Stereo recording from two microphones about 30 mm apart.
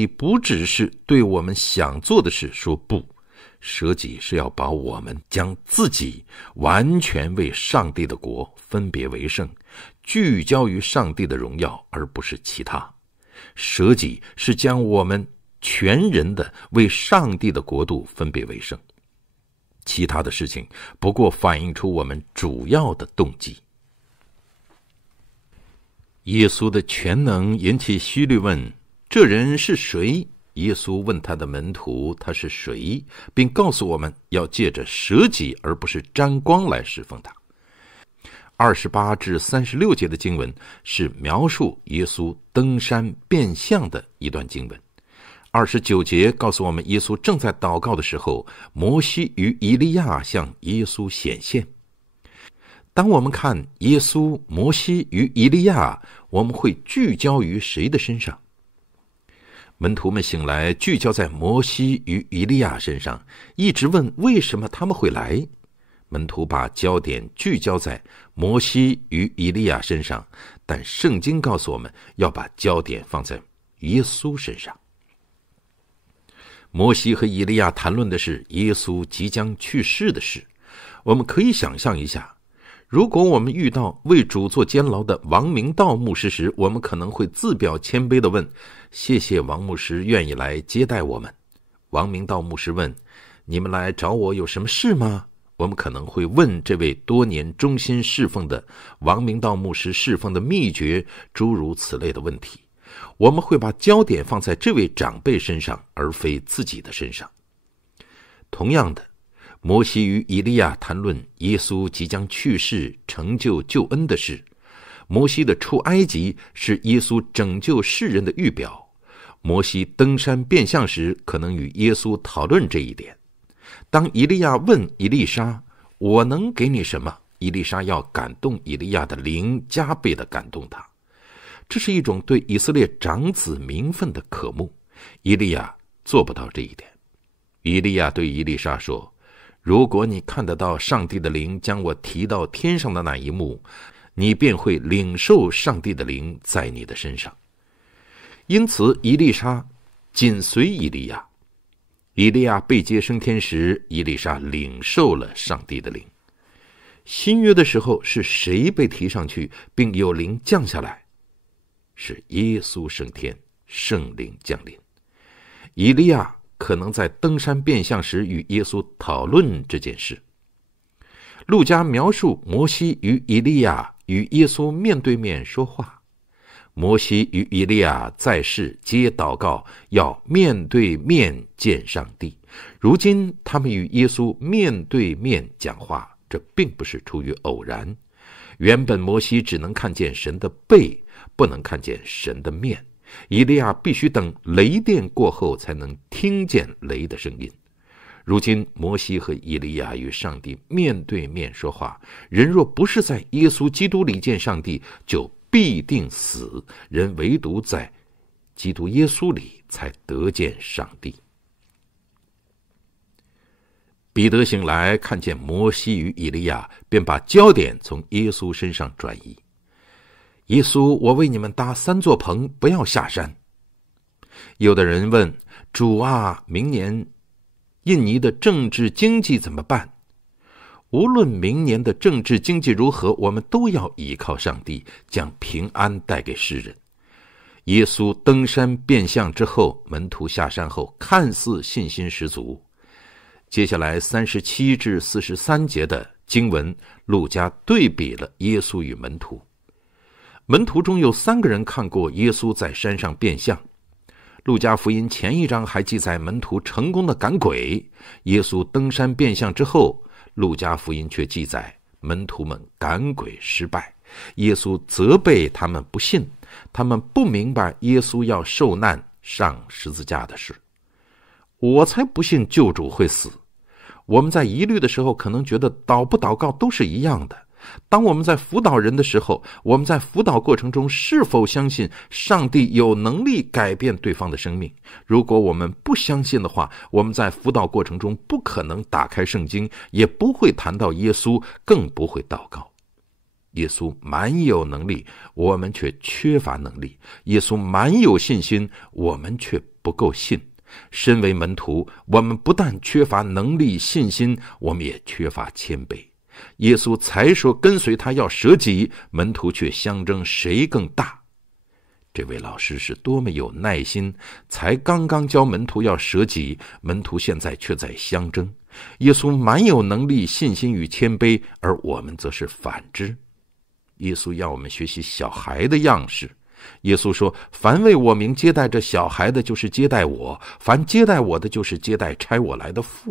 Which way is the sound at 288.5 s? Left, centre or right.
Left.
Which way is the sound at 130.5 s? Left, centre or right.
Left.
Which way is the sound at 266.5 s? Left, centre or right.
Left.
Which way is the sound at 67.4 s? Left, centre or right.
Left.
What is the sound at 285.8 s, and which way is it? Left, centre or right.
Speech, left.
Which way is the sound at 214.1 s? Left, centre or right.
Left.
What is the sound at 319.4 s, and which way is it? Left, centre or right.
Speech, left.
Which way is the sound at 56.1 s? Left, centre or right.
Left.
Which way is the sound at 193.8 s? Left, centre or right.
Left.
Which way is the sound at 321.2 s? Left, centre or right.
Left.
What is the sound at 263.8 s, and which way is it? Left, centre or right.
Speech, left.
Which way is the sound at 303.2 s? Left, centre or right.
Left.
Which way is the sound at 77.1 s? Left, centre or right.
Left.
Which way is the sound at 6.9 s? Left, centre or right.
Left.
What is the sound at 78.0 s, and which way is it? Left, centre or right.
Speech, left.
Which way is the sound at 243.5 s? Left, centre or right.
Left.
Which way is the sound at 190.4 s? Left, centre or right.
Left.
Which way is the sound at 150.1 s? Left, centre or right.
Left.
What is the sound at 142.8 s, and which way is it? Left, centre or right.
Speech, left.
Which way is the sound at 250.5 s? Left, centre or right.
Left.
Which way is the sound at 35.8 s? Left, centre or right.
Left.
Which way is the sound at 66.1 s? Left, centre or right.
Left.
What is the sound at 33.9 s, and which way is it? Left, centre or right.
Speech, left.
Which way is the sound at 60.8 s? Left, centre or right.
Left.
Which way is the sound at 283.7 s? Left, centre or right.
Left.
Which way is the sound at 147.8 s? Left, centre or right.
Left.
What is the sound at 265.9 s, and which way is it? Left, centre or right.
Speech, left.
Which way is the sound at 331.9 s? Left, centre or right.
Left.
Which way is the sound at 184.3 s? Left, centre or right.
Left.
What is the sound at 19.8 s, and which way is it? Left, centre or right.
Speech, left.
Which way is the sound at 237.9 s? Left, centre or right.
Left.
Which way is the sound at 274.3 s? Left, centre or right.
Left.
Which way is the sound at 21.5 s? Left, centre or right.
Left.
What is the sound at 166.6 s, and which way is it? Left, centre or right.
Speech, left.